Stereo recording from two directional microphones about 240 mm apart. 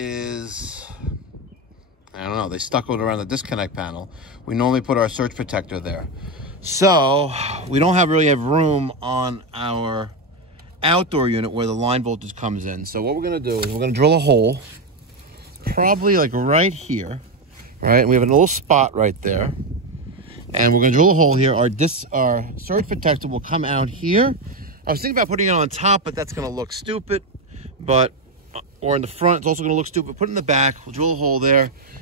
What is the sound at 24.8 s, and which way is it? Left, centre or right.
Speech, right.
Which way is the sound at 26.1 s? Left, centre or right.
Centre.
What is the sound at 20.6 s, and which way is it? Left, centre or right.
Speech, right.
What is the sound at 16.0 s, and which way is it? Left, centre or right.
Speech, right.